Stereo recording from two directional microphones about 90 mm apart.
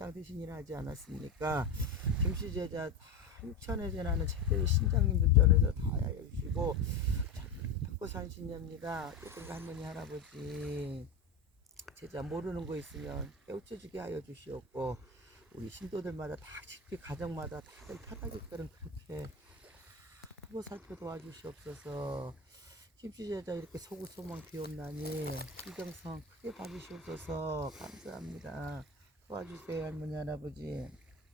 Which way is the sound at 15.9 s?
25° right (ahead or behind).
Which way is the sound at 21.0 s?
35° right (ahead or behind).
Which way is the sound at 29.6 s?
20° right (ahead or behind).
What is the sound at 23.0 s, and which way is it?
Speech, 40° right (ahead or behind).